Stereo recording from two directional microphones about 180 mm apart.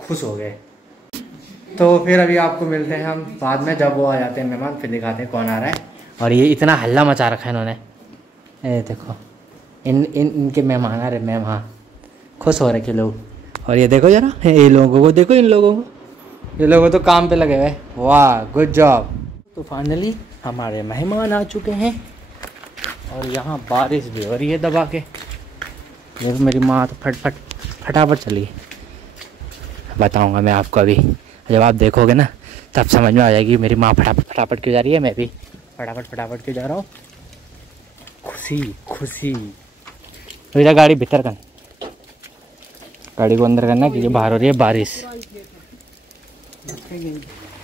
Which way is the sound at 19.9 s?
20° left (ahead or behind).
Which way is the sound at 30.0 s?
45° right (ahead or behind).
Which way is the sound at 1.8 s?
10° left (ahead or behind).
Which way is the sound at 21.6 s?
5° right (ahead or behind).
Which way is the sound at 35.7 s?
10° left (ahead or behind).